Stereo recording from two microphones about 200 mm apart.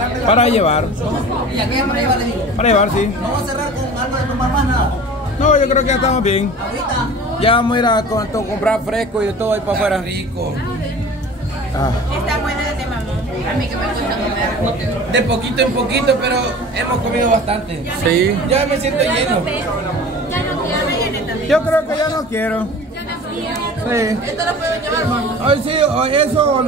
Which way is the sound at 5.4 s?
40° left (ahead or behind).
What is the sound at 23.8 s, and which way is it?
Speech, 15° right (ahead or behind).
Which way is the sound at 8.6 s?
Centre (ahead or behind).